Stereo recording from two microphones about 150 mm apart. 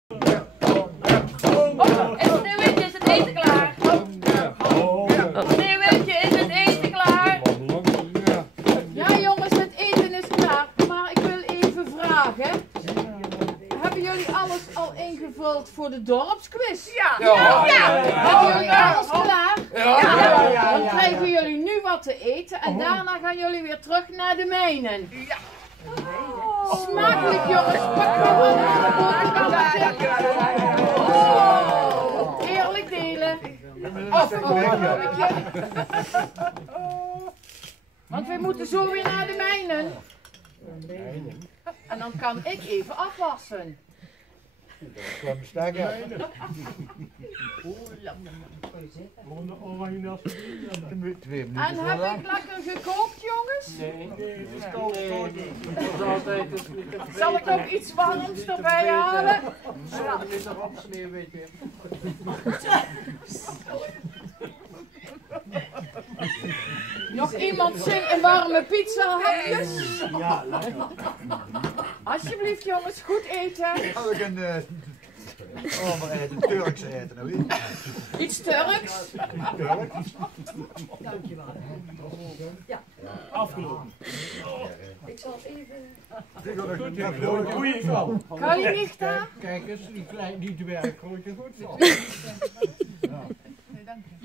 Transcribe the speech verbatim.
Voor de dorpsquiz? Ja! Ja! ja. ja. Hebben jullie alles klaar? Ja. Ja. Ja. Dan krijgen jullie nu wat te eten en daarna gaan jullie weer terug naar de mijnen. Ja! Oh. Smakelijk jongens, pak maar wat aan de boterkammetje. Oh. Eerlijk delen. Afkomen. Want we moeten zo weer naar de mijnen. En dan kan ik even afwassen. Dat is sterk, ja. En heb ik lekker gekookt, jongens? Nee, nee, het is koud. Zal ik ook iets warms erbij halen? Ja, dat is nog opsneeuw, weet je. Nog iemand zin een warme pizza hapjes? Ja, lekker. Alsjeblieft jongens, goed eten. Oh, ik een, uh, oh, maar eten, Turks eten nou weer. Iets Turks? Turks. Dankjewel. Ja. Afgelopen. Ik zal even... Goed, goeie vrouw. Kan je niet daar? Kijk eens, die klein, die dwerg, groeit je goed. Ja. Nee, dank je.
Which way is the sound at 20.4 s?
15° right (ahead or behind).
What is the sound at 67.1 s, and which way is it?
A woman's voice, 40° left (ahead or behind).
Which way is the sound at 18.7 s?
Centre (ahead or behind).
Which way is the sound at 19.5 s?
5° left (ahead or behind).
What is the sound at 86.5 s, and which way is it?
A man's voice, 15° left (ahead or behind).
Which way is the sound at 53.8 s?
10° right (ahead or behind).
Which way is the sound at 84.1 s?
Centre (ahead or behind).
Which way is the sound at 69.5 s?
15° left (ahead or behind).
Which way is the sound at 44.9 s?
Centre (ahead or behind).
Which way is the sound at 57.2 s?
20° left (ahead or behind).